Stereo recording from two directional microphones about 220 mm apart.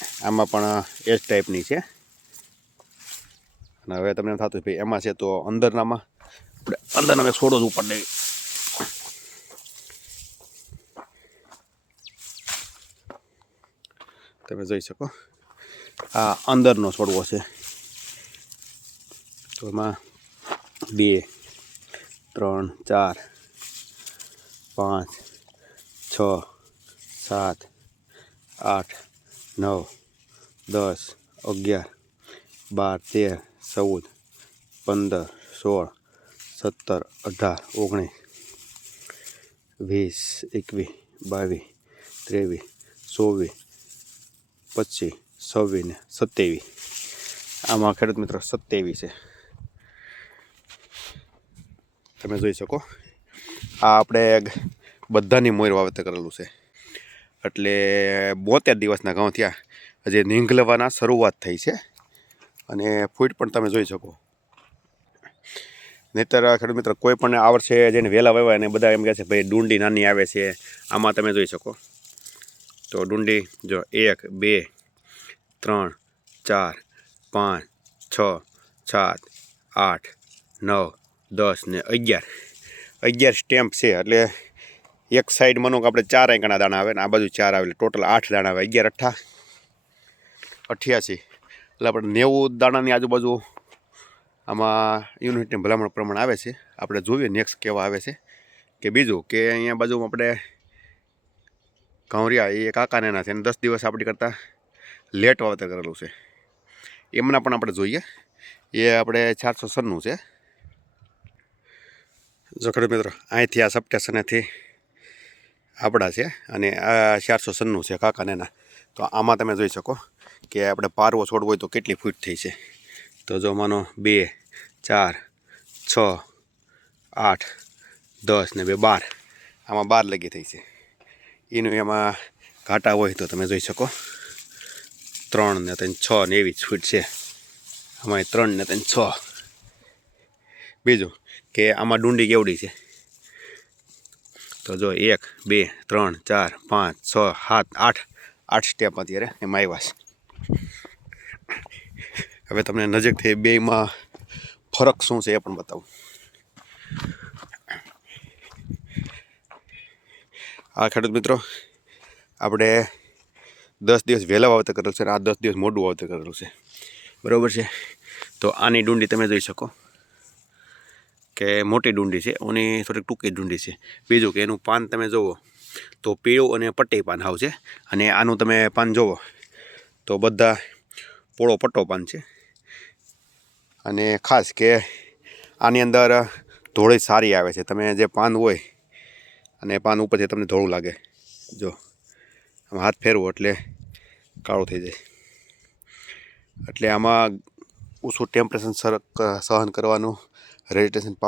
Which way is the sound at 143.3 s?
5° left (ahead or behind).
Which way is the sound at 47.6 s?
5° right (ahead or behind).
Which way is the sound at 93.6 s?
Centre (ahead or behind).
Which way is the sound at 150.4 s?
10° left (ahead or behind).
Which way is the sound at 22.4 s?
10° right (ahead or behind).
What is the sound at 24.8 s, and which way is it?
Speech, 10° right (ahead or behind).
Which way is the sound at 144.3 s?
5° left (ahead or behind).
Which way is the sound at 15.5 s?
15° right (ahead or behind).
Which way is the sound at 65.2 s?
5° left (ahead or behind).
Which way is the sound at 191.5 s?
10° left (ahead or behind).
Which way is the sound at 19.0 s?
5° left (ahead or behind).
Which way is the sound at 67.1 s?
10° left (ahead or behind).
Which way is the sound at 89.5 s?
15° left (ahead or behind).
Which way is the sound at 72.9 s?
Centre (ahead or behind).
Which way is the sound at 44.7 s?
Centre (ahead or behind).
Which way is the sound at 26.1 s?
5° right (ahead or behind).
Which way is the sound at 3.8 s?
5° right (ahead or behind).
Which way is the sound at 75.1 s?
5° left (ahead or behind).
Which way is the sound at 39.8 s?
5° right (ahead or behind).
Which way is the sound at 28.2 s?
Centre (ahead or behind).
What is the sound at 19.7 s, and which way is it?
Speech, 5° right (ahead or behind).